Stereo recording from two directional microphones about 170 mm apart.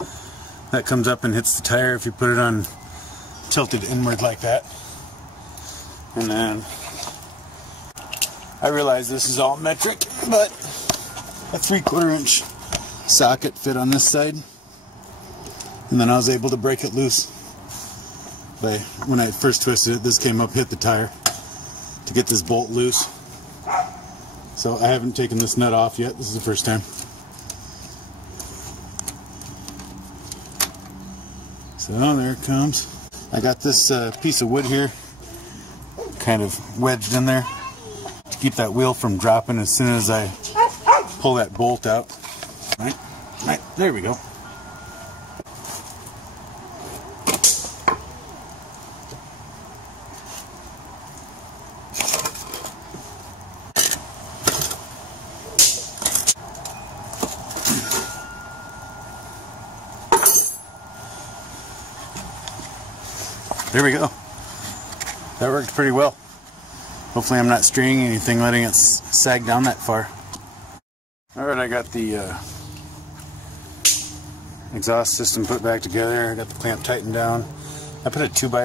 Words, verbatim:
that comes up and hits the tire if you put it on tilted inward like that. And then I realize this is all metric, but a three quarter inch socket fit on this side, and then I was able to break it loose by, when I first twisted it, this came up, hit the tire to get this bolt loose. So I haven't taken this nut off yet. This is the first time. So there it comes. I got this uh, piece of wood here kind of wedged in there to keep that wheel from dropping as soon as I pull that bolt out. Right, right, there we go. There we go. That worked pretty well. Hopefully I'm not straining anything, letting it sag down that far. Alright, I got the uh, exhaust system put back together. I got the clamp tightened down. I put a two by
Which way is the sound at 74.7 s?
15° left (ahead or behind).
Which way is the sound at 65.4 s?
10° right (ahead or behind).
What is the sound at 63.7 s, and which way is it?
Speech, centre (ahead or behind).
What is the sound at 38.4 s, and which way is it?
Speech, 15° left (ahead or behind).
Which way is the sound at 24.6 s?
40° left (ahead or behind).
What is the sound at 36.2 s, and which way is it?
Speech, 10° left (ahead or behind).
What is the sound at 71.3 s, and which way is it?
Speech, 5° left (ahead or behind).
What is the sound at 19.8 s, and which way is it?
Speech, 55° left (ahead or behind).